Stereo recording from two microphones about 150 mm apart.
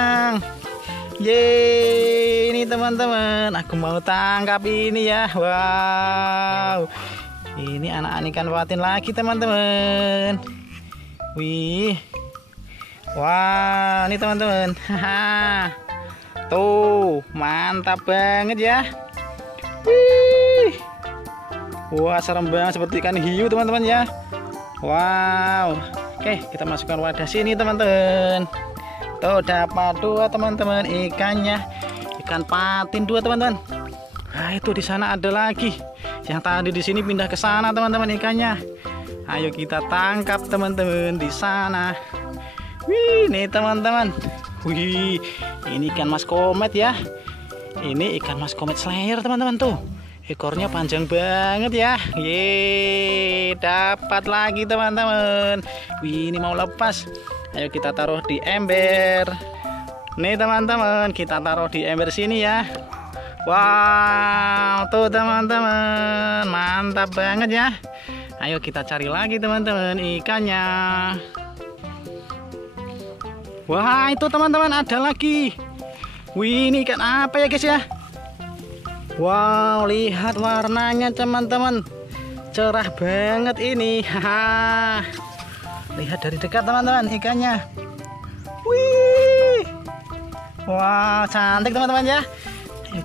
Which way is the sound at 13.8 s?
10° left (ahead or behind).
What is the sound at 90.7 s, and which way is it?
Speech, 15° left (ahead or behind).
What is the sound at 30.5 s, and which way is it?
Speech, centre (ahead or behind).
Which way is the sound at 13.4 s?
5° left (ahead or behind).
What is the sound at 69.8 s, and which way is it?
Music, centre (ahead or behind).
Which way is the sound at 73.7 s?
5° left (ahead or behind).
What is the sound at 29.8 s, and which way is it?
Speech, 20° right (ahead or behind).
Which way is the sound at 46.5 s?
10° left (ahead or behind).